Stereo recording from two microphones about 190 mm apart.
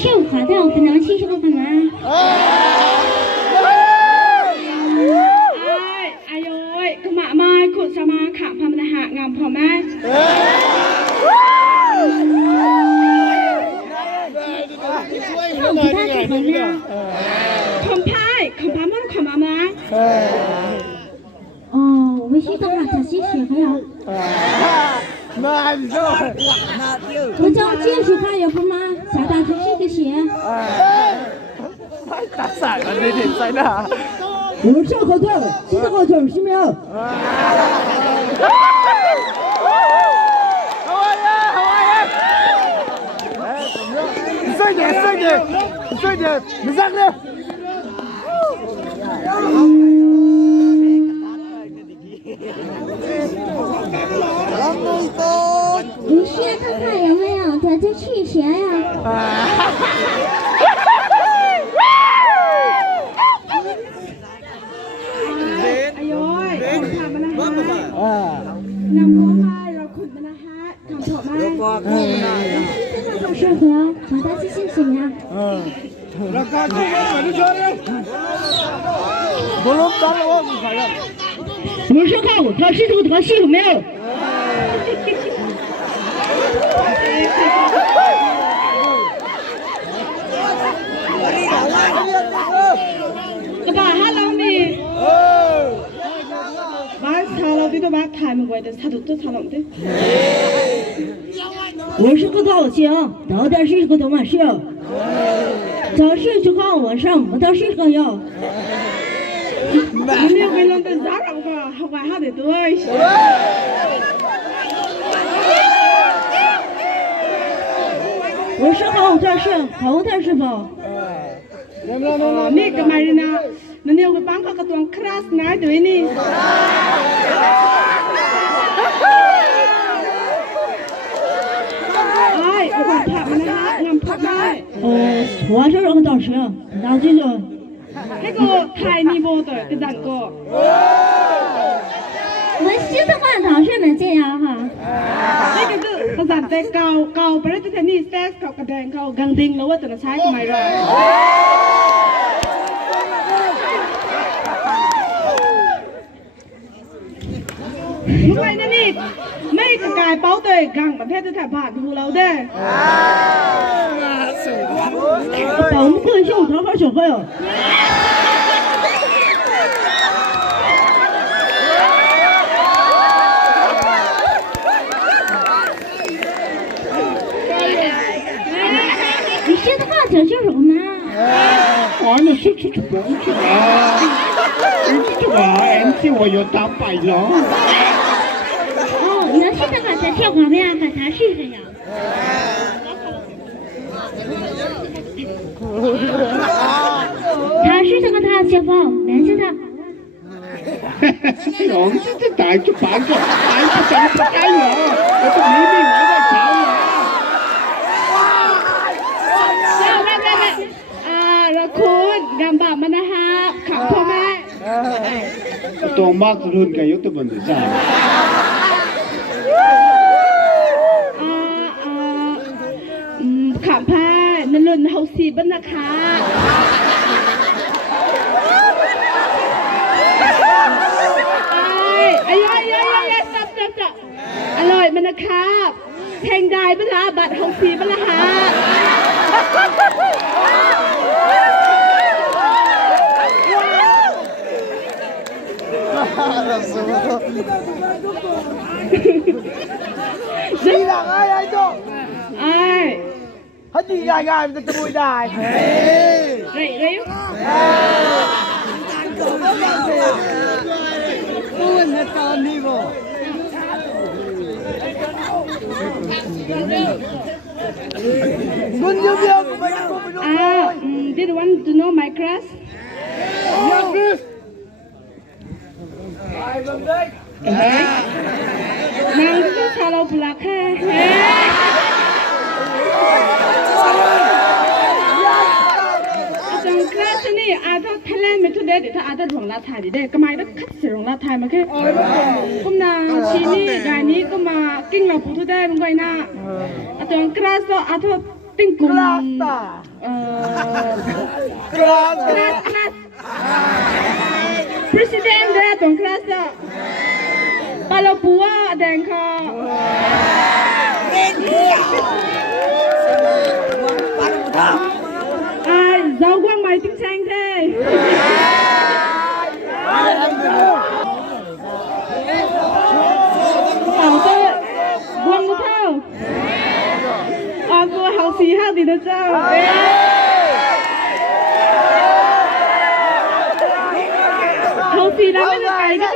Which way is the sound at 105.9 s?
50° right (ahead or behind).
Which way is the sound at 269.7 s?
40° left (ahead or behind).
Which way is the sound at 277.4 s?
50° right (ahead or behind).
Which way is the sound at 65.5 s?
55° right (ahead or behind).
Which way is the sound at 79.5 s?
35° left (ahead or behind).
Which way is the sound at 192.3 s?
45° right (ahead or behind).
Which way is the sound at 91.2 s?
40° left (ahead or behind).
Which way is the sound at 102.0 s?
50° right (ahead or behind).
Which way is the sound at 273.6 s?
30° left (ahead or behind).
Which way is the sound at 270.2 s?
45° right (ahead or behind).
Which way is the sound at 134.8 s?
45° right (ahead or behind).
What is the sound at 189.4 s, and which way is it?
A woman's voice, 45° right (ahead or behind).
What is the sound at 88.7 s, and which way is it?
Crowd, 25° left (ahead or behind).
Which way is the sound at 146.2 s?
45° right (ahead or behind).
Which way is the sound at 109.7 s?
35° left (ahead or behind).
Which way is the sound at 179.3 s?
45° right (ahead or behind).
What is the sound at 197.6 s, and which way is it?
A woman's voice, 40° right (ahead or behind).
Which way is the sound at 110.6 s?
50° right (ahead or behind).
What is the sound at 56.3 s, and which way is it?
Speech, 40° left (ahead or behind).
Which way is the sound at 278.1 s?
50° left (ahead or behind).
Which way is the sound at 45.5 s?
40° left (ahead or behind).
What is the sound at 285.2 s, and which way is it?
Crowd, 30° left (ahead or behind).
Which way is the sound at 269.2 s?
20° left (ahead or behind).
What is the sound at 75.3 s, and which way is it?
A man's voice, 25° left (ahead or behind).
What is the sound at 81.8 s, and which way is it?
A man's voice, 50° right (ahead or behind).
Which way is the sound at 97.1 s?
45° right (ahead or behind).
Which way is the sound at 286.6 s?
50° right (ahead or behind).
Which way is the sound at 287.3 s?
50° right (ahead or behind).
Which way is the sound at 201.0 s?
50° right (ahead or behind).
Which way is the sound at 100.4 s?
25° right (ahead or behind).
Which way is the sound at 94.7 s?
40° left (ahead or behind).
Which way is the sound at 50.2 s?
20° right (ahead or behind).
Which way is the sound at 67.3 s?
60° right (ahead or behind).